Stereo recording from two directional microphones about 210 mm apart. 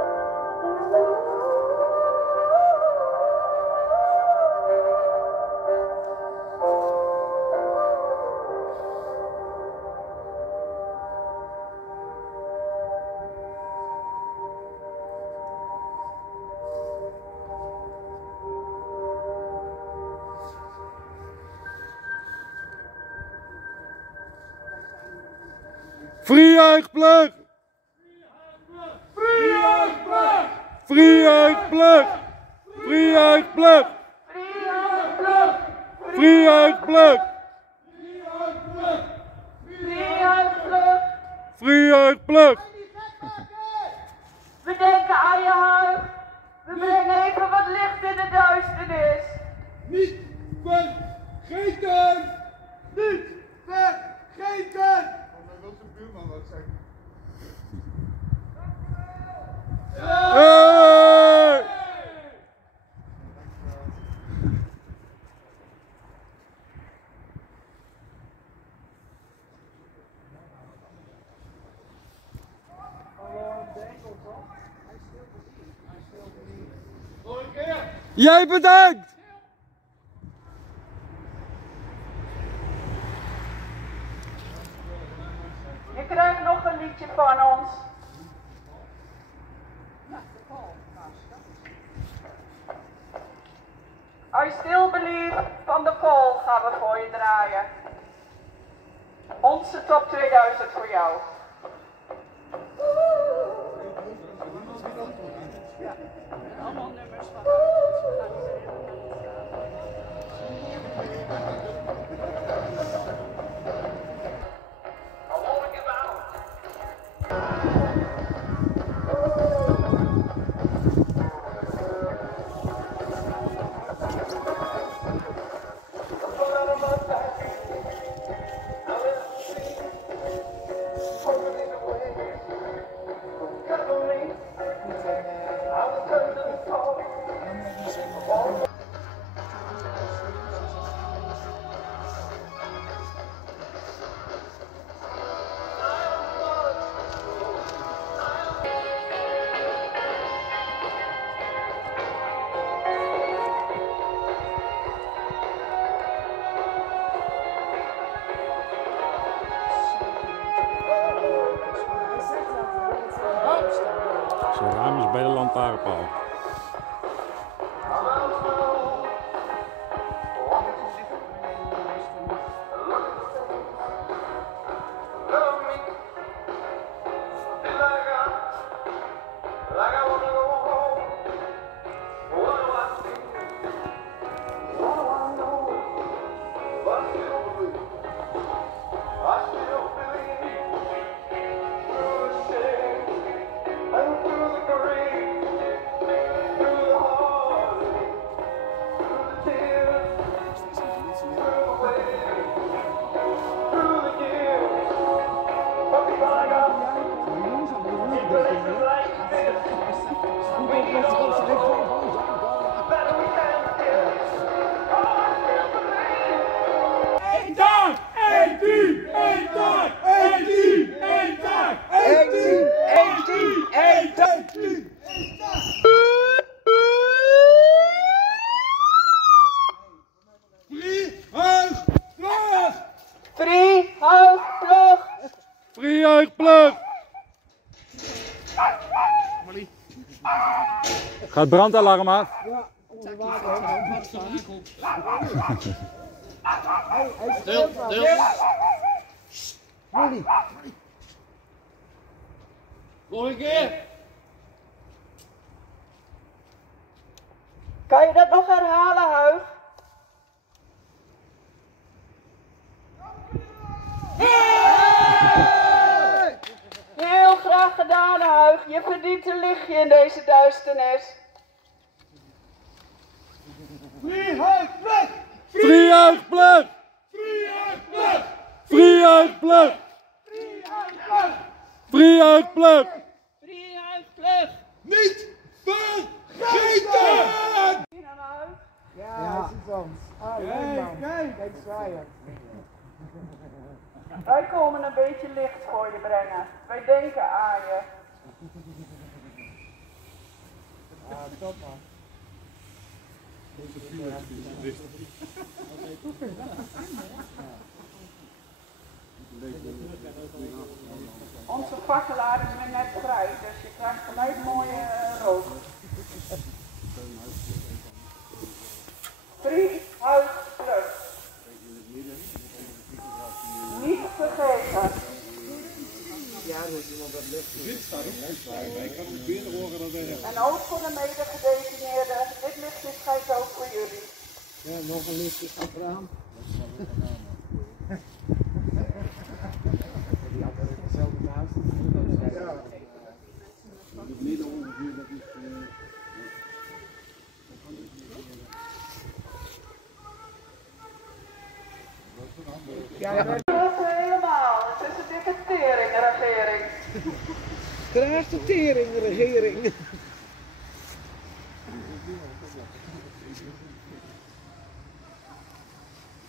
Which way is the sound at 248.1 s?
30° left (ahead or behind).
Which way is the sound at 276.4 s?
10° right (ahead or behind).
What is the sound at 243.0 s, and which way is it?
Speech, 35° left (ahead or behind).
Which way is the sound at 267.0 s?
30° left (ahead or behind).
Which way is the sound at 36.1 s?
10° right (ahead or behind).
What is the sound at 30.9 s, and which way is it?
A man's voice, 15° right (ahead or behind).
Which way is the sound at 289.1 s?
10° left (ahead or behind).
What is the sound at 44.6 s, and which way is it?
A woman's voice, 5° right (ahead or behind).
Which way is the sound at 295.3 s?
25° right (ahead or behind).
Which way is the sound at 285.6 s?
30° right (ahead or behind).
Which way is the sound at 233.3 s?
25° left (ahead or behind).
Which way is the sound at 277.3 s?
35° left (ahead or behind).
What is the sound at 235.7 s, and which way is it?
Speech, 5° right (ahead or behind).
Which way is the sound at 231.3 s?
20° right (ahead or behind).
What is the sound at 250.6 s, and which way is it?
Dog, 15° left (ahead or behind).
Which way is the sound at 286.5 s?
30° right (ahead or behind).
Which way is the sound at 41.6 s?
10° right (ahead or behind).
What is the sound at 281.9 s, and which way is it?
A man's voice, 10° right (ahead or behind).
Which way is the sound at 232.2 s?
30° right (ahead or behind).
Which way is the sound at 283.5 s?
30° left (ahead or behind).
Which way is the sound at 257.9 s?
30° left (ahead or behind).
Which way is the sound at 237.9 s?
50° left (ahead or behind).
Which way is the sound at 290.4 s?
Centre (ahead or behind).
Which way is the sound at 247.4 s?
20° left (ahead or behind).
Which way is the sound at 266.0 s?
45° left (ahead or behind).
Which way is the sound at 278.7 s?
10° right (ahead or behind).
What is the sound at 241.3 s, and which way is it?
Speech, 15° left (ahead or behind).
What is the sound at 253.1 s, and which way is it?
A man's voice, 30° left (ahead or behind).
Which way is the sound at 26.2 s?
15° right (ahead or behind).